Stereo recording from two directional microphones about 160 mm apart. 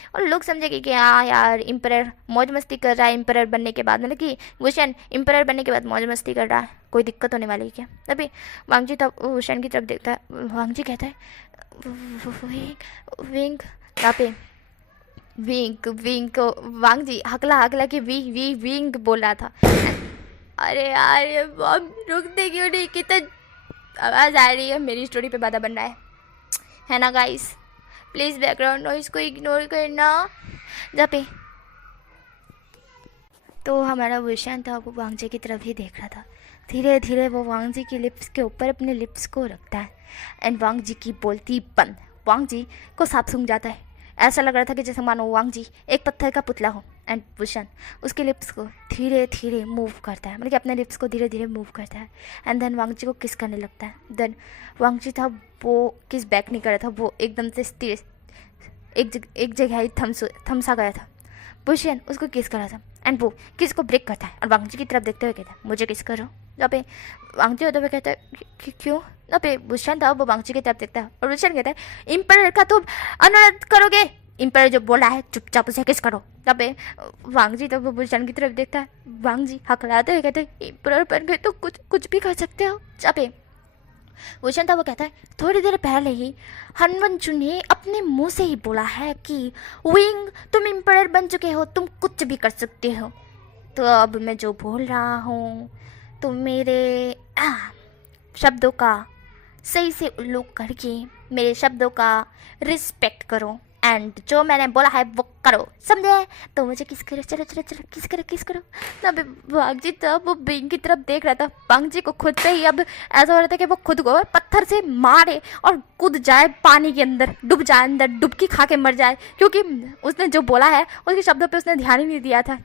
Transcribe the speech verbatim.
और लोग समझेंगे कि हाँ यार इम्परर मौज मस्ती कर रहा है, इम्परर बनने के बाद, मतलब कि वुशन इम्परर बनने के बाद मौज मस्ती कर रहा है, कोई दिक्कत होने वाली है क्या? अभी वांगजी तब वुशन की तरफ देखता है। वांगजी कहता है विंग विंग, यहाँ पे विंग विंग वांगजी हकला हकला के वी वी विंग बोल रहा था। अरे यार ये बम रुकते क्यों नहीं, कितना आवाज़ आ रही है, मेरी स्टोरी पे बाधा बन रहा है है ना गाइस? प्लीज़ बैकग्राउंड नॉइस को इग्नोर करना। जहाँ पे तो हमारा वुशन था वो वांगजी की तरफ ही देख रहा था। धीरे धीरे वो वांगजी की लिप्स के ऊपर अपने लिप्स को रखता है एंड वांगजी की बोलती बंद। वांगजी को सांप सूंघ जाता है। ऐसा लग रहा था कि जैसे मानो वांगजी एक पत्थर का पुतला हो एंड वुशन उसके लिप्स को धीरे धीरे मूव करता है, मतलब कि अपने लिप्स को धीरे धीरे मूव करता है एंड देन वांगजी को किस करने लगता है। देन वांगजी था वो किस बैक नहीं कर रहा था, वो एकदम से स्थिर एक जग, एक जगह ही थम्स थमसा गया था। वुशन उसको किस कर रहा था एंड वो किस को ब्रेक करता है और वांगजी की तरफ देखते हुए कहता है मुझे किस करो। जहाँ पे वांगजी होते हुए कहता है क्यों? जहाँ पे वुशन था वो वांगजी की तरफ देखता है और वुशन कहता है इम्परर का तुम अनुरोध करोगे, इम्परर जो बोला है चुपचाप उसे किस करो। तब पे वांगजी तो वो वुशन की तरफ देखता है। वांगजी हकलाते हुए कहते हैं इम्परर बन गए तो कुछ कुछ भी कर सकते हो। जहाँ पे वुशन था वो कहता है थोड़ी देर पहले ही हनवंशु ने अपने मुंह से ही बोला है कि विंग तुम इम्परर बन चुके हो, तुम कुछ भी कर सकते हो। तो अब मैं जो बोल रहा हूँ तो मेरे आ, शब्दों का सही से उल्लेख करके मेरे शब्दों का रिस्पेक्ट करो एंड जो मैंने बोला है वो करो, समझे? तो मुझे किस करो, चलो चलो चलो किस करो किस करो। तब वांगजी तब वो विंग की तरफ देख रहा था। वांगजी को खुद पे ही अब ऐसा हो रहा था कि वो खुद को पत्थर से मारे और कूद जाए पानी के अंदर, डूब जाए अंदर, डुबकी खा के मर जाए, क्योंकि उसने जो बोला है उसके शब्दों पे उसने ध्यान ही नहीं दिया था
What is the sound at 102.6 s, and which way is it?
A woman's voice, 40° left (ahead or behind).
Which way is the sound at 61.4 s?
45° left (ahead or behind).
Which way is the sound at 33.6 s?
30° left (ahead or behind).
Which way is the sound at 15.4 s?
45° left (ahead or behind).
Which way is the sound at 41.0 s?
40° left (ahead or behind).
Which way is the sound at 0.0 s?
45° left (ahead or behind).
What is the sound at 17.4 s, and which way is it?
A woman's voice, 35° left (ahead or behind).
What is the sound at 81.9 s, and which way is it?
A child's voice, 45° left (ahead or behind).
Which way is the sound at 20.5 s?
40° left (ahead or behind).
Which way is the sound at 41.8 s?
30° left (ahead or behind).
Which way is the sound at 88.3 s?
40° left (ahead or behind).